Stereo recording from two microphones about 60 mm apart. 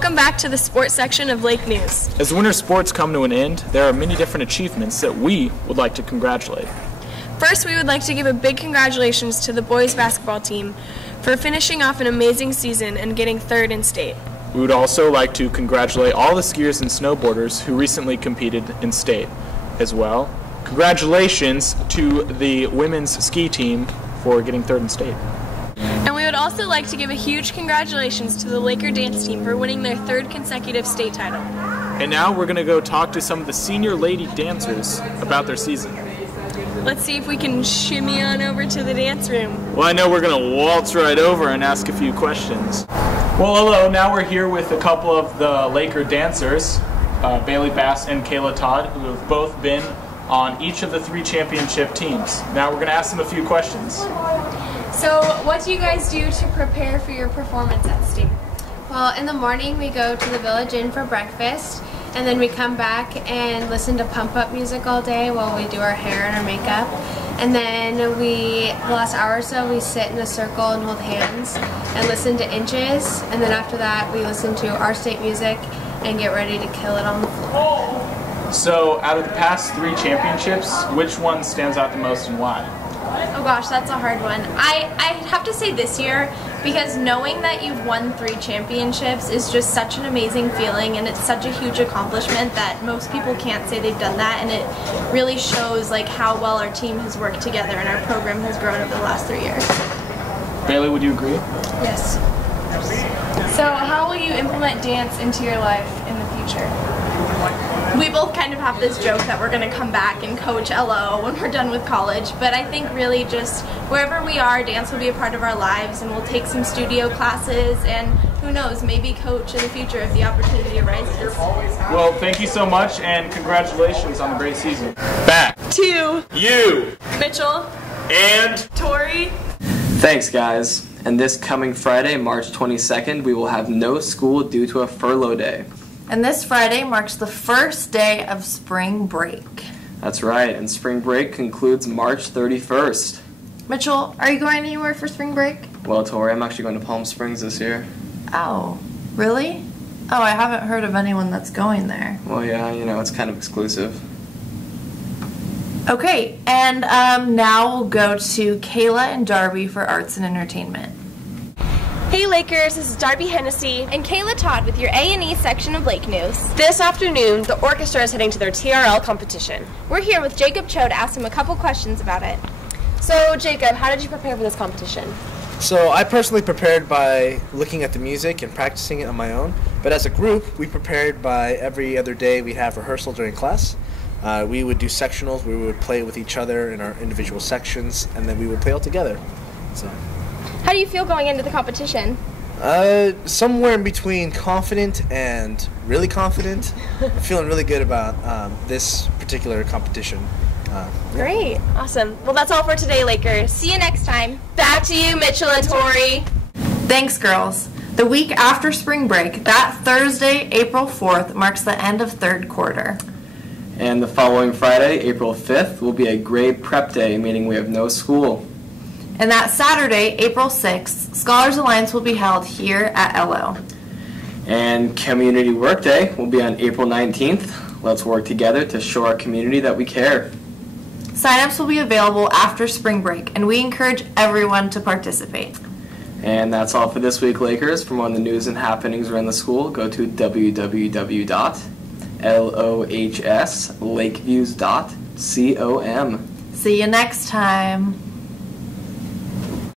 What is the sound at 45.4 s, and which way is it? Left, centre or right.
Speech, centre.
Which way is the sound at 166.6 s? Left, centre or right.
Centre.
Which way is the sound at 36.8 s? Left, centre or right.
Centre.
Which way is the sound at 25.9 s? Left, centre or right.
Centre.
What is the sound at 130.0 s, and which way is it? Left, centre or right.
Speech, centre.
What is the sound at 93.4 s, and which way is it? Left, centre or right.
A woman's voice, centre.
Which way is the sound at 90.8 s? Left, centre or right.
Centre.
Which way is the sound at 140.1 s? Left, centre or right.
Centre.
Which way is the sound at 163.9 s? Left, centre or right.
Centre.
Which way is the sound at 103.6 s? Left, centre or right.
Centre.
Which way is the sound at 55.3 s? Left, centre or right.
Centre.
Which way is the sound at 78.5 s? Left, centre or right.
Centre.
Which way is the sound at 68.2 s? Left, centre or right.
Centre.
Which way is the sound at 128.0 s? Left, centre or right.
Left.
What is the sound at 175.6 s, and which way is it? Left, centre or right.
Speech, centre.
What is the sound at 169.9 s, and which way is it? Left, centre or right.
A woman's voice, centre.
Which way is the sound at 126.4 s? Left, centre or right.
Left.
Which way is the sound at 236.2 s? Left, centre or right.
Centre.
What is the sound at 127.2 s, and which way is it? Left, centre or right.
A woman's voice, centre.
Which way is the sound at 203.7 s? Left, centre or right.
Centre.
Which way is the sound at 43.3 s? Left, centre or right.
Centre.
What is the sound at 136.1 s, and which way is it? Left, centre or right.
A woman's voice, centre.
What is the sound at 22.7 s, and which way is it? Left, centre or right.
A man's voice, centre.